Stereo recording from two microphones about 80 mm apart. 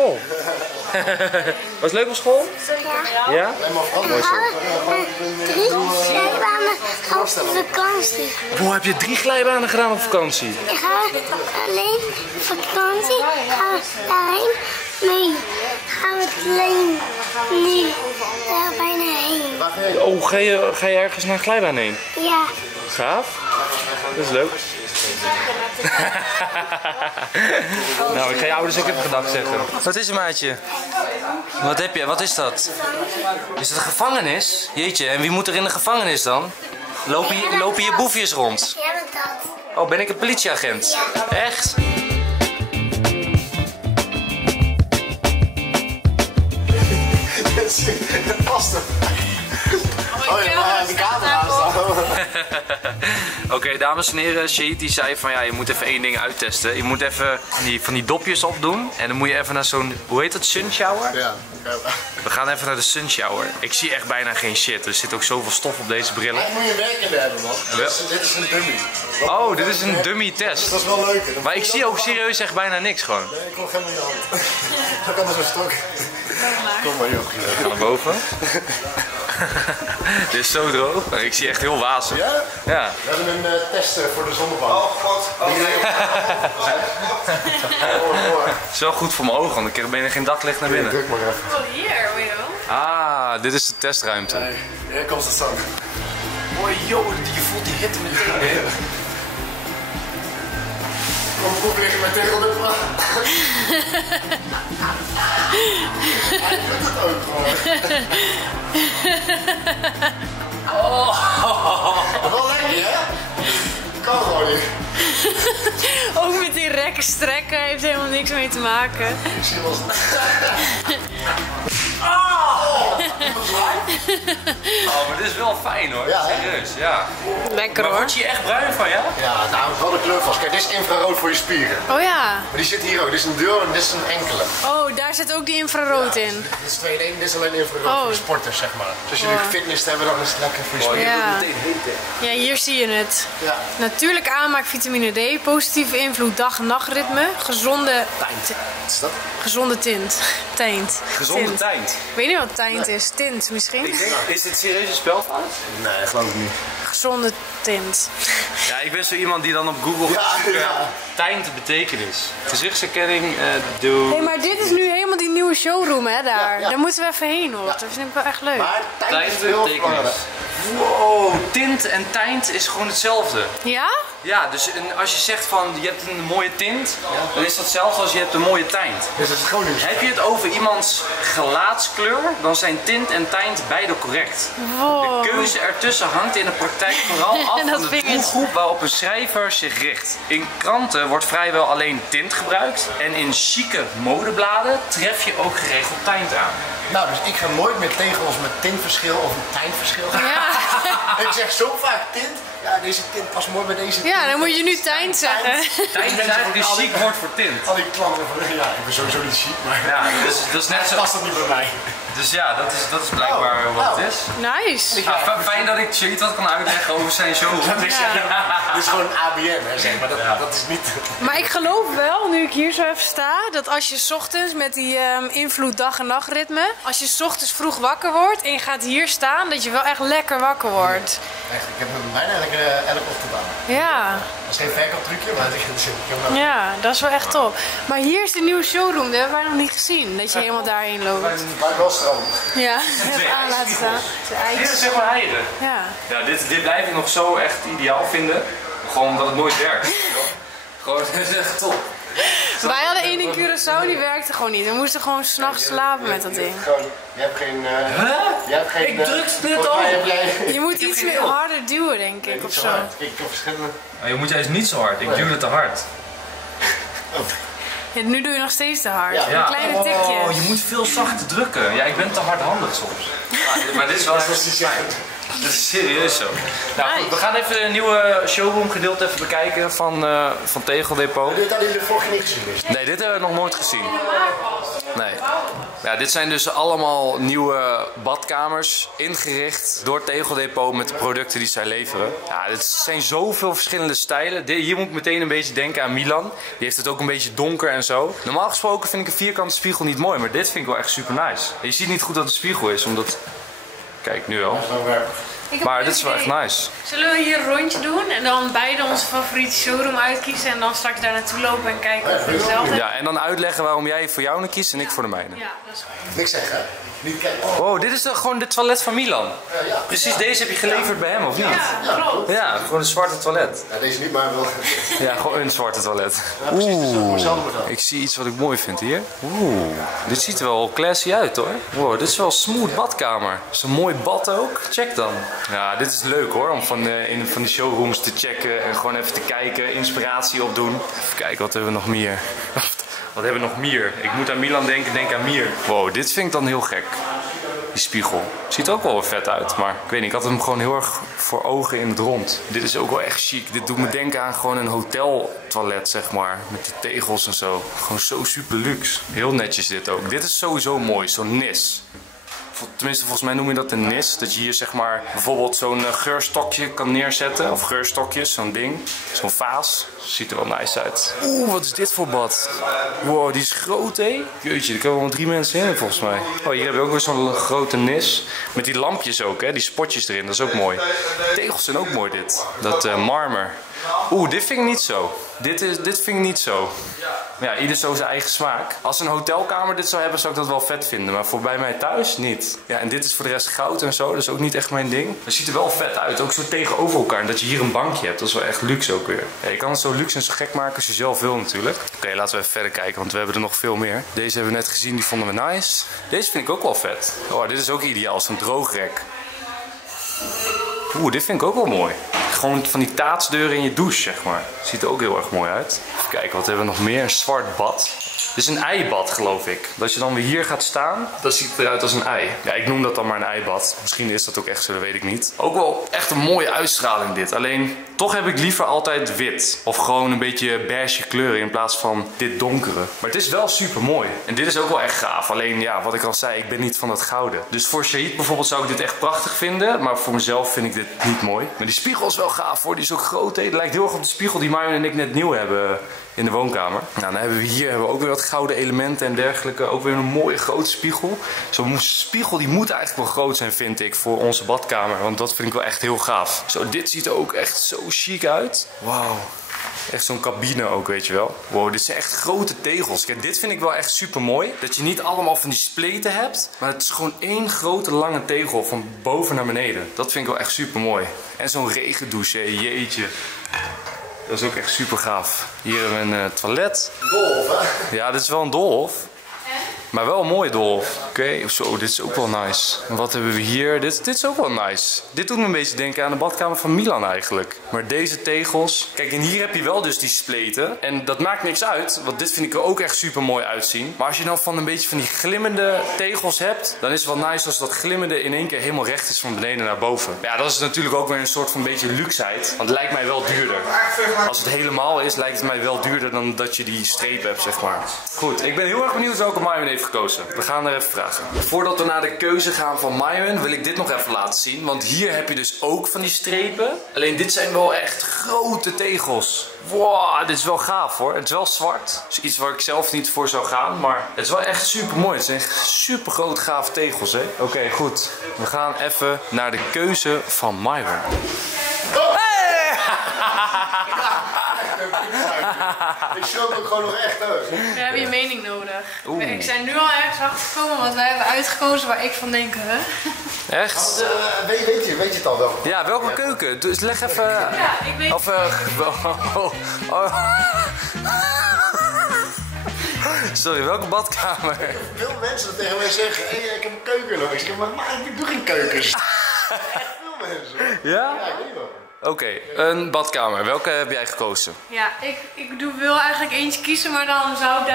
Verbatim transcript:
Oh. Was het leuk op school? Ja. Ja? Mooi zo. Drie glijbanen op vakantie. Hoe heb je drie glijbanen gedaan op vakantie? Ik ga alleen vakantie, gaan we daarheen mee. Gaan we het alleen nu daar bijna heen. Oh, ga je, ga je ergens naar een glijbaan heen? Ja. Gaaf. Dat is leuk. Nou, ik ga je ouders ook even gedag zeggen. Wat is er, maatje? Wat heb je? Wat is dat? Is het een gevangenis? Jeetje, en wie moet er in de gevangenis dan? Lopen hier, lopen hier boefjes rond? Jij bent dat. Oh, ben ik een politieagent? Ja. Echt? Dat past hem. Oh, je mag de camera staan. Oké, okay, dames en heren, Shahid die zei van ja, je moet even één ding uittesten. Je moet even die, van die dopjes opdoen en dan moet je even naar zo'n, hoe heet dat, sunshower? Ja. We gaan even naar de sunshower. Ik zie echt bijna geen shit, er zit ook zoveel stof op deze brillen. Daar moet je werk in hebben, man. Dit is, dit is een dummy. Oh, dit is een dummy test. Dat is wel leuk. Maar ik zie ook serieus echt bijna niks gewoon. Nee, ik kom helemaal in je hand. Dan kan er zo'n stok. Kom maar joh. Ga naar boven. Dit is zo droog. Ik zie echt heel wazig. Ja? Ja. We hebben een uh, test uh, voor de zonnebank. Oh god. Oh, nee. Het is wel goed voor mijn ogen, want ik krijg bijna geen daglicht naar binnen. Druk maar even. Oh hier, Will. Ah, dit is de testruimte. Nee, hier komt de zon. Mooi joh, je voelt die hitte meteen. Kom goed liggen met tegen de plan. Hij doet het ook gewoon. Oh. Wel lekker, hè? Kan gewoon niet. Ook met die rekken strekken heeft helemaal niks mee te maken. Ik zie wel eens. Oh, maar dit is wel fijn hoor, ja, serieus, ja. Lekker hoor. Maar word je echt bruin van, ja? Ja, nou, wel de kleur vast. Kijk, dit is infrarood voor je spieren. Oh ja. Maar die zit hier ook. Dit is een deur en dit is een enkele. Oh, daar zit ook die infrarood ja, in. Dit is twee in één, dit is alleen infrarood oh. voor de sporters, zeg maar. Dus als jullie oh. fitness hebben, dan is het lekker voor je spieren. Ja. Ja, hier zie je het. Ja. Natuurlijk aanmaak vitamine D, positieve invloed dag-nachtritme, gezonde... Tint. Wat is dat? Gezonde tint. Teint. Gezonde tint. Weet je wat teint nee. is? Tint misschien? Ik denk, is dit serieus een spelfout? Nee, dat geloof ik niet. Gezonde tint. Ja, ik ben zo iemand die dan op Google gaat ja, zoeken. Ja. Tint betekenis. Gezichtsherkenning, uh, doe... Nee, maar dit is nu helemaal die nieuwe showroom, hè, daar. Ja, ja. Daar moeten we even heen, hoor. Ja. Dat vind ik wel echt leuk. Maar tint betekenis. Wow, tint en tint is gewoon hetzelfde. Ja? Ja, dus een, als je zegt van je hebt een mooie tint, ja. dan is dat hetzelfde als je hebt een mooie tint. Dus dat is gewoon een... Heb je het over iemands gelaatskleur, dan zijn tint en tint beide correct. Wow. De keuze ertussen hangt in de praktijk vooral af van de doelgroep waarop een schrijver zich richt. In kranten wordt vrijwel alleen tint gebruikt en in chique modebladen tref je ook geregeld tint aan. Nou, dus ik ga nooit meer tegen ons met tintverschil of een tintverschil. Ja. Ik zeg zo vaak tint. Ja, deze tint past mooi bij deze tint. Ja, dan moet je nu tint zeggen. Tint is eigenlijk een chic woord voor tint. Al die klanten van, ja, ik ben sowieso niet chic, maar ja, dus, dat is net zo... past dat niet bij mij. Dus ja, dat is, dat is blijkbaar oh, wat oh. het is. Nice. Ja, fijn dat ik Tjeerd wat kan uitleggen over zijn show. Dat is, ja. Ja, dat is gewoon een A B N, hè, zeg maar. Dat, ja. dat is niet... Maar ik geloof wel, nu ik hier zo even sta, dat als je 's ochtends met die um, invloed dag- en nachtritme, als je 's ochtends vroeg wakker wordt en je gaat hier staan, dat je wel echt lekker wakker wordt. Ja. Echt, ik heb hem bijna elke, elke ochtend aan. Ja. Dat is geen verkooptrucje, maar ik heb hem ja, dat is wel echt top. Maar hier is de nieuwe showroom, dat hebben wij nog niet gezien, dat je helemaal daarheen loopt. Bij Welstroom. Ja, even aan laten staan. Dit is zeg maar eieren. Ja. Ja, dit, dit blijf ik nog zo echt ideaal vinden. Gewoon omdat het nooit werkt. Gewoon, het is echt top. Wij hadden één in Curaçao, die werkte gewoon niet. We moesten gewoon s'nachts slapen met dat ding. Je hebt geen... Uh, huh? Je hebt geen... Ik druk het net al. Je moet iets meer harder duwen, denk ik, of zo. Ik heb verschillende... Je moet juist niet zo hard. Ik duw het te hard. Ja, nu doe je nog steeds te hard. Ja. Een kleine tikje. Oh, je moet veel zachter drukken. Ja, ik ben te hardhandig soms. Maar, maar dit is wel echt fijn. Dit is serieus zo. Nou, nice. Goed, we gaan even een nieuwe showroom gedeelte even bekijken van, uh, van Tegeldepot. Dit hadden jullie de vorige niet gezien? Dus. Nee, dit hebben we nog nooit gezien. Nee. Ja, dit zijn dus allemaal nieuwe badkamers ingericht door Tegeldepot met de producten die zij leveren. Ja, dit zijn zoveel verschillende stijlen. Hier moet ik meteen een beetje denken aan Milan. Die heeft het ook een beetje donker en zo. Normaal gesproken vind ik een vierkante spiegel niet mooi, maar dit vind ik wel echt super nice. Je ziet niet goed dat het een spiegel is, omdat... Kijk, nu al. Maar dit is wel echt nice. Zullen we hier een rondje doen en dan beide onze favoriete showroom uitkiezen en dan straks daar naartoe lopen en kijken of we hetzelfde hebben? Ja, en dan uitleggen waarom jij voor jou kiest en ik voor de mijne. Ja, dat is goed. Niks zeggen. Niet kijken. Oh. Wow, dit is toch gewoon het toilet van Milan? Ja, ja. Precies ja. Deze heb je geleverd ja. bij hem, of niet? Ja, klopt. Ja, gewoon een zwarte toilet. Ja, deze niet, maar wel. Ja, gewoon een zwarte toilet. Ja, Oeh, ik zie iets wat ik mooi vind hier. Oeh, dit ziet er wel classy uit hoor. Wow, dit is wel een smooth badkamer. Zo'n mooi bad ook. Check dan. Ja, dit is leuk hoor, om van, uh, in van die showrooms te checken en gewoon even te kijken, inspiratie opdoen. Even kijken, wat hebben we nog meer? Wat hebben we nog meer? Ik moet aan Milan denken, denk aan Mier. Wow, dit vind ik dan heel gek. Die spiegel. Ziet er ook wel vet uit, maar ik weet niet, ik had hem gewoon heel erg voor ogen in het rond. Dit is ook wel echt chic. Dit doet me denken aan gewoon een hoteltoilet, zeg maar. Met die tegels en zo. Gewoon zo super luxe. Heel netjes dit ook. Dit is sowieso mooi, zo'n nis. Tenminste, volgens mij noem je dat een nis. Dat je hier zeg maar bijvoorbeeld zo'n geurstokje kan neerzetten. Of geurstokjes, zo'n ding. Zo'n vaas. Ziet er wel nice uit. Oeh, wat is dit voor bad? Wow, die is groot hé. Jeetje, er komen wel drie mensen in volgens mij. Oh, hier heb je ook weer zo'n grote nis. Met die lampjes ook hè, die spotjes erin. Dat is ook mooi. Tegels zijn ook mooi dit. Dat uh, marmer. Oeh, dit vind ik niet zo. Dit, is, dit vind ik niet zo. Ja, ieder zo zijn eigen smaak. Als een hotelkamer dit zou hebben, zou ik dat wel vet vinden. Maar voor bij mij thuis niet. Ja, en dit is voor de rest goud en zo. Dat is ook niet echt mijn ding. Het ziet er wel vet uit. Ook zo tegenover elkaar. En dat je hier een bankje hebt. Dat is wel echt luxe ook weer. Ja, je kan het zo luxe en zo gek maken als je zelf wil natuurlijk. Oké, okay, laten we even verder kijken. Want we hebben er nog veel meer. Deze hebben we net gezien. Die vonden we nice. Deze vind ik ook wel vet. Oh, dit is ook ideaal. Zo'n droogrek. Oeh, dit vind ik ook wel mooi. Gewoon van die taatsdeuren in je douche, zeg maar. Ziet er ook heel erg mooi uit. Even kijken, wat hebben we nog meer? Een zwart bad. Dit is een eibad, geloof ik. Dat je dan weer hier gaat staan, dat ziet eruit als een ei. Ja, ik noem dat dan maar een eibad. Misschien is dat ook echt zo, dat weet ik niet. Ook wel echt een mooie uitstraling dit. Alleen, toch heb ik liever altijd wit. Of gewoon een beetje beige kleuren in plaats van dit donkere. Maar het is wel super mooi. En dit is ook wel echt gaaf. Alleen, ja, wat ik al zei, ik ben niet van dat gouden. Dus voor Shahid bijvoorbeeld zou ik dit echt prachtig vinden. Maar voor mezelf vind ik dit niet mooi. Maar die spiegel is wel gaaf hoor. Die is ook groot. Het lijkt heel erg op de spiegel die Marion en ik net nieuw hebben in de woonkamer. Nou, dan hebben we hier hebben we ook weer wat gouden elementen en dergelijke. Ook weer een mooie grote spiegel. Zo'n spiegel die moet eigenlijk wel groot zijn, vind ik, voor onze badkamer. Want dat vind ik wel echt heel gaaf. Zo, dit ziet er ook echt zo chic uit. Wauw. Echt zo'n cabine ook, weet je wel. Wow, dit zijn echt grote tegels. Kijk, dit vind ik wel echt super mooi. Dat je niet allemaal van die spleten hebt. Maar het is gewoon één grote lange tegel van boven naar beneden. Dat vind ik wel echt super mooi. En zo'n regendouche, jeetje. Dat is ook echt super gaaf. Hier hebben we een uh, toilet. Doolhof, hè? Ja, dit is wel een doolhof. Maar wel een mooie doolhof. Oké, okay. Zo, dit is ook wel nice. En wat hebben we hier? Dit, dit is ook wel nice. Dit doet me een beetje denken aan de badkamer van Milan eigenlijk. Maar deze tegels. Kijk, en hier heb je wel dus die spleten. En dat maakt niks uit. Want dit vind ik er ook echt super mooi uitzien. Maar als je dan van een beetje van die glimmende tegels hebt. Dan is het wel nice als dat glimmende in één keer helemaal recht is van beneden naar boven. Ja, dat is natuurlijk ook weer een soort van beetje luxeheid. Want het lijkt mij wel duurder. Als het helemaal is, lijkt het mij wel duurder dan dat je die streep hebt, zeg maar. Goed, ik ben heel erg benieuwd welke Marion heeft gekozen. We gaan er even vragen. Voordat we naar de keuze gaan van Marion, wil ik dit nog even laten zien. Want hier heb je dus ook van die strepen. Alleen dit zijn wel echt grote tegels. Wow, dit is wel gaaf hoor. Het is wel zwart. Dus iets waar ik zelf niet voor zou gaan. Maar het is wel echt super mooi. Het zijn echt super groot gaaf tegels, hè. Oké, okay, goed. We gaan even naar de keuze van Marion. Hey! Ik sloop ook gewoon nog echt uit. We hebben je mening nodig. Oeh. Ik zijn nu al ergens achtergekomen wat wij hebben uitgekozen waar ik van denk. Hè? Echt? Uh, weet, weet, je, weet je het al wel? Ja, welke ja. keuken? Dus leg even... Ja, ik weet of, uh, oh, oh, oh. Sorry, welke badkamer? Veel mensen dat tegen mij zeggen, hey, ik heb een keuken nog. Ik zeg, maar, maar ik doe geen keukens. Echt veel mensen. Hoor. Ja? Ja, ik weet wel. Oké, okay, een badkamer. Welke heb jij gekozen? Ja, ik, ik wil eigenlijk eentje kiezen, maar dan zou ik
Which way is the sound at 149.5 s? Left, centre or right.
Centre.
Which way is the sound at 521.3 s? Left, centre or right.
Left.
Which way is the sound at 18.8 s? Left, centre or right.
Centre.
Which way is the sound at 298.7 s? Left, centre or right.
Left.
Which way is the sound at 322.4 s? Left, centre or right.
Centre.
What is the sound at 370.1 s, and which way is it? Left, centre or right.
Speech, centre.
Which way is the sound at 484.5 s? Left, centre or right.
Left.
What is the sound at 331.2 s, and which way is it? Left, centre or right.
Speech, centre.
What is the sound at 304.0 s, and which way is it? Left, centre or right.
Speech, centre.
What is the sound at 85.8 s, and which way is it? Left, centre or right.
Speech, centre.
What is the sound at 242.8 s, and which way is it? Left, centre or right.
Speech, right.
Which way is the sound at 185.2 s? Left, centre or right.
Centre.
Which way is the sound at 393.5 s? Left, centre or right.
Left.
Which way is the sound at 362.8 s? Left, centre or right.
Left.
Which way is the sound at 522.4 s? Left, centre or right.
Centre.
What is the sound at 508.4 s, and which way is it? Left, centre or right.
A man's voice, left.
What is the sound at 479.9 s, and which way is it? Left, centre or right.
Speech, left.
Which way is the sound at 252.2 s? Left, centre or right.
Centre.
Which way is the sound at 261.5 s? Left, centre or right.
Left.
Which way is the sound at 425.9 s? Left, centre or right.
Centre.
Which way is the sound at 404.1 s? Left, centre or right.
Left.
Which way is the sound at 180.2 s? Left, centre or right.
Centre.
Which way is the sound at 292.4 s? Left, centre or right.
Left.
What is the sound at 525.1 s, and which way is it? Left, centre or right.
Speech, left.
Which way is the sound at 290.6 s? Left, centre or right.
Right.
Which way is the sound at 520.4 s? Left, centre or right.
Left.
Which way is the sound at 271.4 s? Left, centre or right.
Centre.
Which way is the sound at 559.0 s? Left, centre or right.
Left.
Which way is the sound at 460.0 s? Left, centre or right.
Left.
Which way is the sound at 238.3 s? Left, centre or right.
Centre.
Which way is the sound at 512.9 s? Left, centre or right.
Left.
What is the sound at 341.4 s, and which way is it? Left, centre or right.
Speech, right.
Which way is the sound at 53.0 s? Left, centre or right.
Centre.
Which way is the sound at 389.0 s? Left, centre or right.
Right.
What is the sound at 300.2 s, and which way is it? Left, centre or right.
A man's voice, centre.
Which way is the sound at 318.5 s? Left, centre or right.
Centre.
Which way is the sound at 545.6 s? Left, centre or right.
Left.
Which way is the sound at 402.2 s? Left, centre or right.
Left.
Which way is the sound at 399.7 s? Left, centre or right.
Left.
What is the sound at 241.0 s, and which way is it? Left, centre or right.
Speech, centre.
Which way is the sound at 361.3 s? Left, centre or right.
Left.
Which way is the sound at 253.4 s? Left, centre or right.
Left.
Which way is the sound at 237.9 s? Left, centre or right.
Right.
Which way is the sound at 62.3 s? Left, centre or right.
Centre.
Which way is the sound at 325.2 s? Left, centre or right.
Right.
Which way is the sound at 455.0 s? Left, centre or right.
Centre.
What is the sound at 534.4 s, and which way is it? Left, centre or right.
Chuckle, left.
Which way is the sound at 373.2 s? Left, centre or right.
Left.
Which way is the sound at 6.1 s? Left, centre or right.
Centre.